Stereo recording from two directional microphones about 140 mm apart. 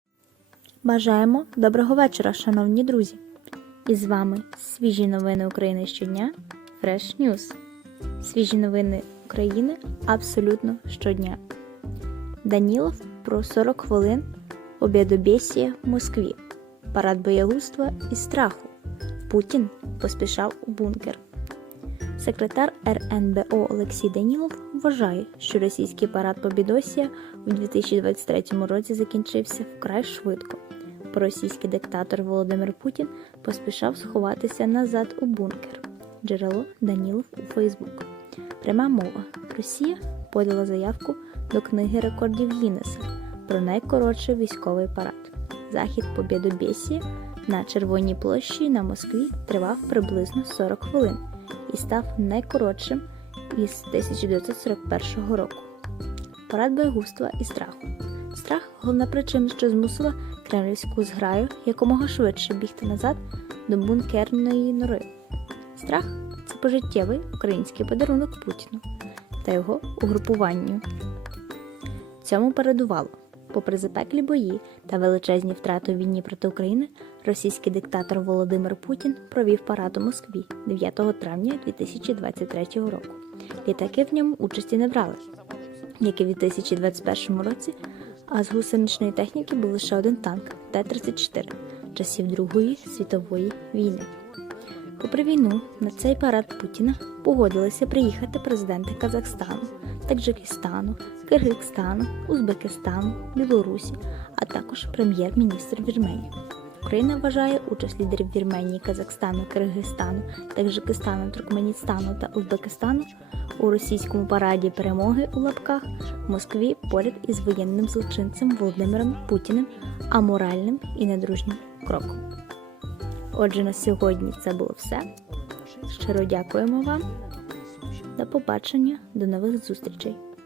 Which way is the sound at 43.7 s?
45° right (ahead or behind).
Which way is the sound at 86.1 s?
45° right (ahead or behind).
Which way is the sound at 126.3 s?
50° right (ahead or behind).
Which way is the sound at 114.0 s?
55° right (ahead or behind).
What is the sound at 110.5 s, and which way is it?
Speech, 40° right (ahead or behind).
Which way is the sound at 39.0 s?
Centre (ahead or behind).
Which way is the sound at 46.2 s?
40° right (ahead or behind).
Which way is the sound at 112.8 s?
55° right (ahead or behind).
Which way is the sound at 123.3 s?
45° right (ahead or behind).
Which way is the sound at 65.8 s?
Centre (ahead or behind).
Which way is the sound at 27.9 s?
40° right (ahead or behind).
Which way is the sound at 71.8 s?
35° right (ahead or behind).